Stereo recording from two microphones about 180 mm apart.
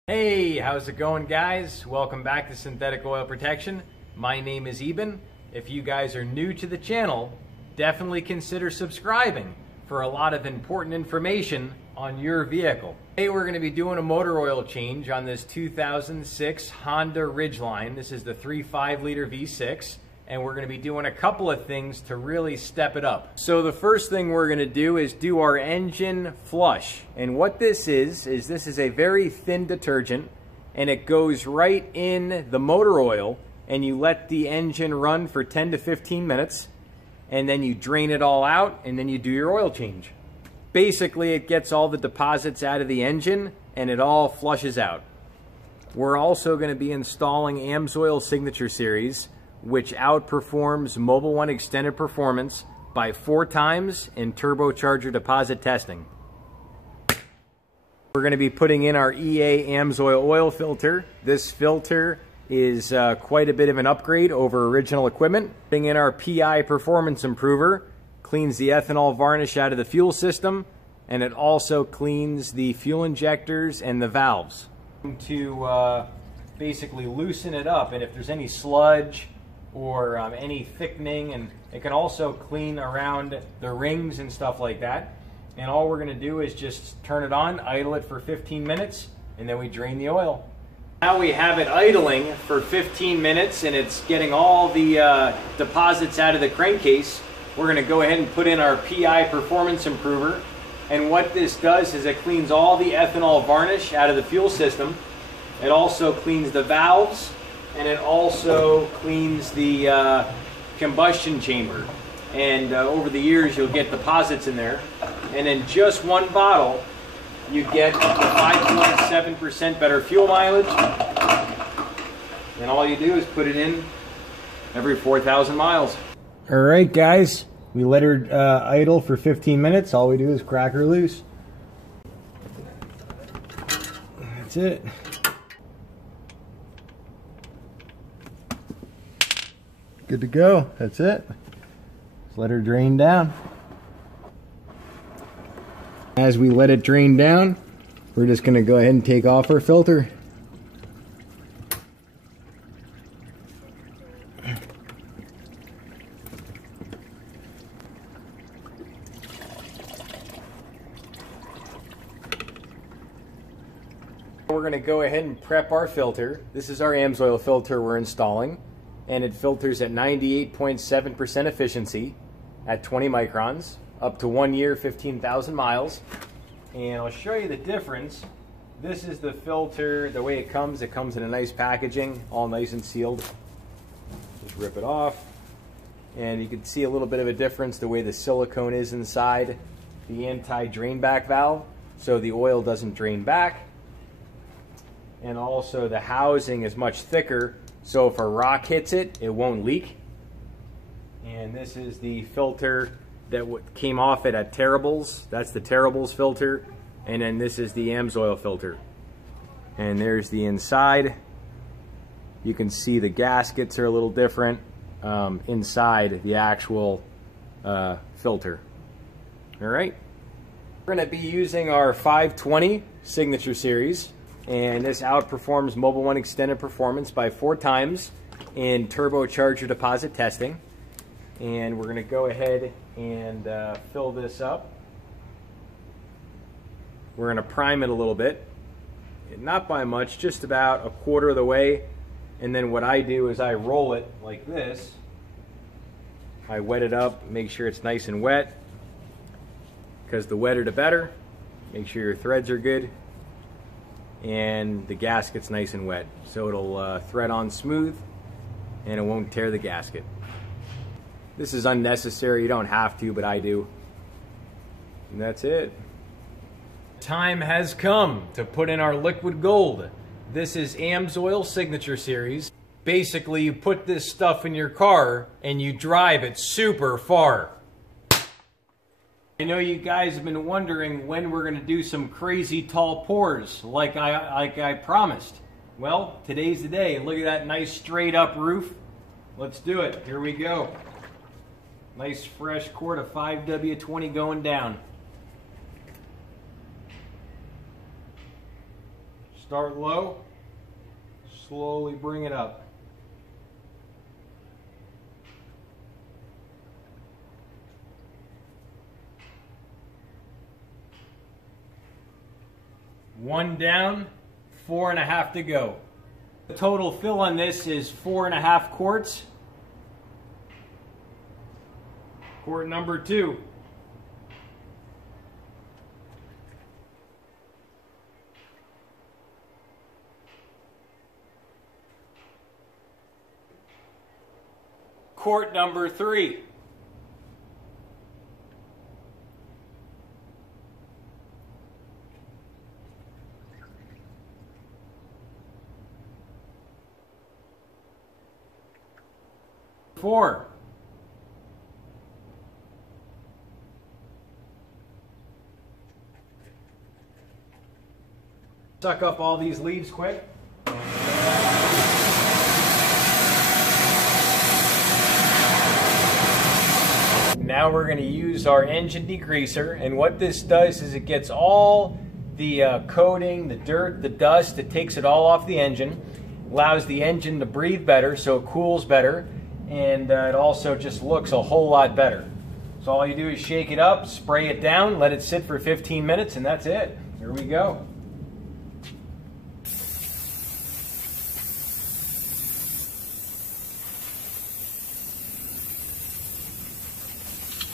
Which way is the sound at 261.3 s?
20° left (ahead or behind).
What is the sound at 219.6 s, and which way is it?
Speech, 10° left (ahead or behind).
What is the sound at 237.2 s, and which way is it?
Speech, 10° left (ahead or behind).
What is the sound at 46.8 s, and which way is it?
Speech, 10° left (ahead or behind).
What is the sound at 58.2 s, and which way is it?
Speech, 15° left (ahead or behind).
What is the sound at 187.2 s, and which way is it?
Speech, 15° left (ahead or behind).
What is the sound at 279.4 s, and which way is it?
A man's voice, 10° right (ahead or behind).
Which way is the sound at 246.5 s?
15° left (ahead or behind).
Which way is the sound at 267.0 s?
Centre (ahead or behind).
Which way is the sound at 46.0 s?
10° left (ahead or behind).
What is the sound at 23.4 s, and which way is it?
Speech, 10° left (ahead or behind).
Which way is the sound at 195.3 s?
15° left (ahead or behind).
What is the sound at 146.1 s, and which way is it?
Speech, 45° right (ahead or behind).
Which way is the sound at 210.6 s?
15° left (ahead or behind).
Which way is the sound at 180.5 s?
20° left (ahead or behind).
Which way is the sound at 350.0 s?
10° right (ahead or behind).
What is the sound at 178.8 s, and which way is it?
Speech, 5° left (ahead or behind).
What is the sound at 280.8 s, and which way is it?
Speech, 10° right (ahead or behind).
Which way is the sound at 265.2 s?
15° left (ahead or behind).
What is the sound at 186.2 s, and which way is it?
Speech, 15° left (ahead or behind).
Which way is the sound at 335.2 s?
10° right (ahead or behind).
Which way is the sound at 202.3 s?
15° left (ahead or behind).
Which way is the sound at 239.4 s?
10° left (ahead or behind).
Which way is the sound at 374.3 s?
5° right (ahead or behind).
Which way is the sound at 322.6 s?
10° right (ahead or behind).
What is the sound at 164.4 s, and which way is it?
Speech, 15° left (ahead or behind).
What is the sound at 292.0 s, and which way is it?
Speech, 10° right (ahead or behind).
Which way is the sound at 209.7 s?
15° left (ahead or behind).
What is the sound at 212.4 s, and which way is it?
Speech, 20° left (ahead or behind).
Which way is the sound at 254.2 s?
10° left (ahead or behind).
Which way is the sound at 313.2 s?
10° right (ahead or behind).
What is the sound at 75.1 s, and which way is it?
Speech, 10° right (ahead or behind).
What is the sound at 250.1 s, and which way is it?
Speech, 10° left (ahead or behind).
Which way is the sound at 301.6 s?
10° right (ahead or behind).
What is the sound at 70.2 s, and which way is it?
A man's voice, 15° left (ahead or behind).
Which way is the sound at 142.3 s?
25° right (ahead or behind).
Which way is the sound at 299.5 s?
10° right (ahead or behind).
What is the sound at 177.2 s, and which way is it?
Speech, 10° left (ahead or behind).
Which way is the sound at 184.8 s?
15° left (ahead or behind).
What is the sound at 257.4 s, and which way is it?
Speech, 15° left (ahead or behind).